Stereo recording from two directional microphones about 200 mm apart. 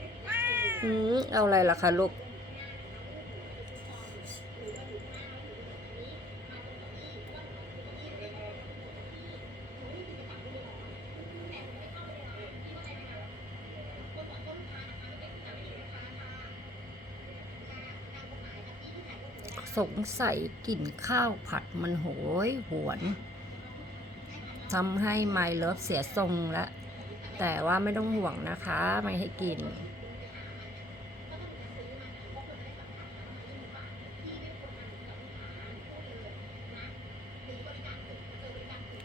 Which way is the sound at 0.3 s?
10° right (ahead or behind).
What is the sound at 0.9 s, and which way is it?
Speech, 20° right (ahead or behind).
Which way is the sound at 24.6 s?
15° right (ahead or behind).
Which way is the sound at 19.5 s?
15° right (ahead or behind).